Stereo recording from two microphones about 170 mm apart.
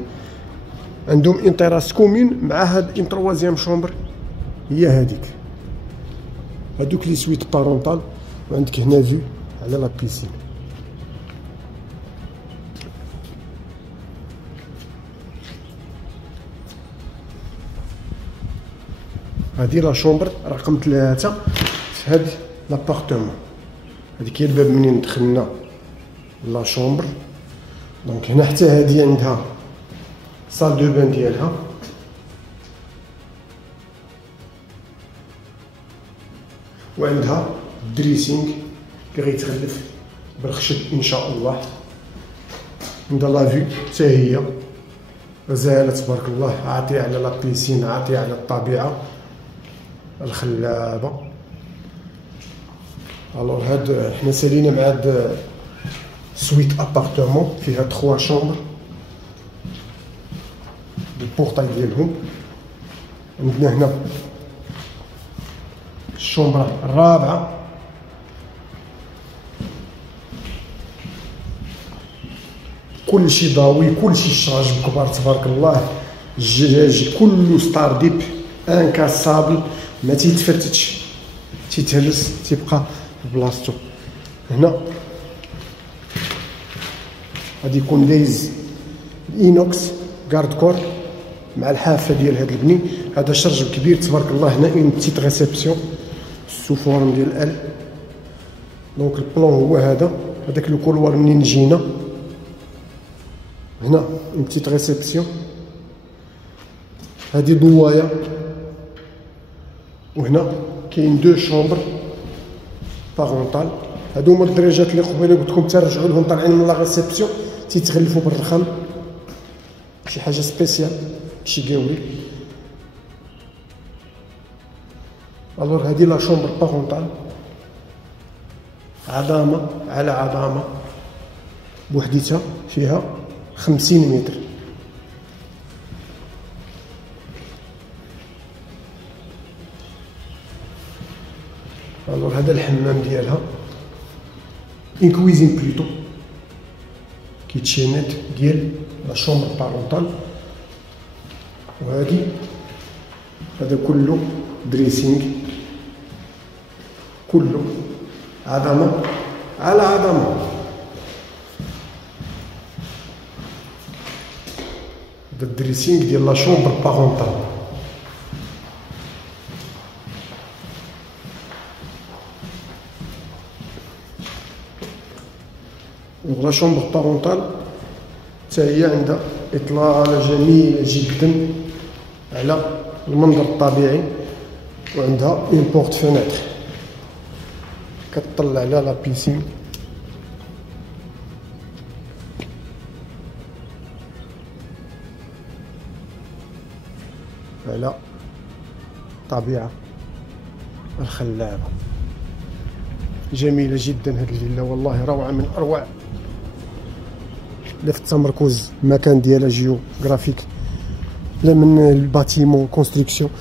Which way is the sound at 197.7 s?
20° right (ahead or behind).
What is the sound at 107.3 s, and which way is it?
Speech, 30° right (ahead or behind).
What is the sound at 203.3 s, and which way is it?
Speech, centre (ahead or behind).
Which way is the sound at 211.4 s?
20° right (ahead or behind).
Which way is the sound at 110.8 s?
5° right (ahead or behind).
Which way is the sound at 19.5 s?
5° right (ahead or behind).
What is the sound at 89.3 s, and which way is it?
A man's voice, 20° right (ahead or behind).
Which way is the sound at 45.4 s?
10° right (ahead or behind).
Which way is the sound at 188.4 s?
10° right (ahead or behind).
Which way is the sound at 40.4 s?
10° left (ahead or behind).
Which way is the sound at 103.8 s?
30° right (ahead or behind).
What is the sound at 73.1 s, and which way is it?
A man's voice, 15° right (ahead or behind).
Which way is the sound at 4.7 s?
15° right (ahead or behind).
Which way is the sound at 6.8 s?
45° right (ahead or behind).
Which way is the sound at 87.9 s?
15° right (ahead or behind).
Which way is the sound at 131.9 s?
25° right (ahead or behind).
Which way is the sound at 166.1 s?
5° right (ahead or behind).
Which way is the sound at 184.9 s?
25° right (ahead or behind).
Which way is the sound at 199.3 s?
15° right (ahead or behind).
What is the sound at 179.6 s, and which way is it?
A man's voice, 15° right (ahead or behind).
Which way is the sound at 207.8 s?
15° right (ahead or behind).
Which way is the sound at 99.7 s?
5° right (ahead or behind).